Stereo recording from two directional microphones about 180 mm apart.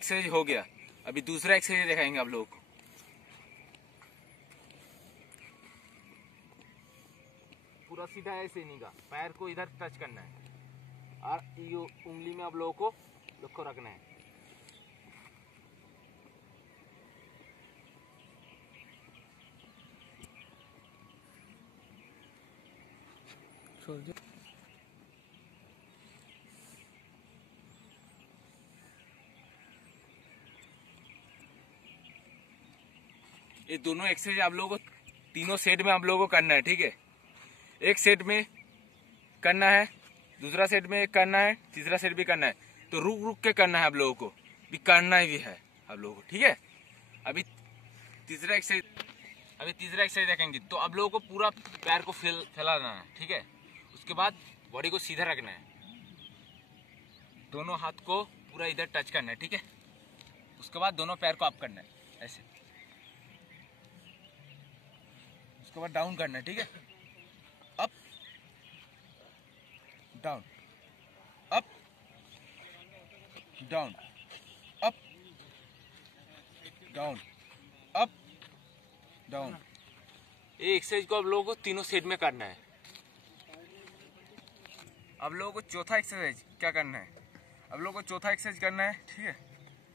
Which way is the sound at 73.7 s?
5° right (ahead or behind).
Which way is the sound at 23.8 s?
25° left (ahead or behind).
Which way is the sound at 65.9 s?
15° right (ahead or behind).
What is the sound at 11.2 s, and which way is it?
Speech, 15° right (ahead or behind).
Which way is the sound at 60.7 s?
10° right (ahead or behind).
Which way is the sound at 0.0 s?
5° right (ahead or behind).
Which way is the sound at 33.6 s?
Centre (ahead or behind).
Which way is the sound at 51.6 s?
Centre (ahead or behind).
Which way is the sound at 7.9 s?
15° right (ahead or behind).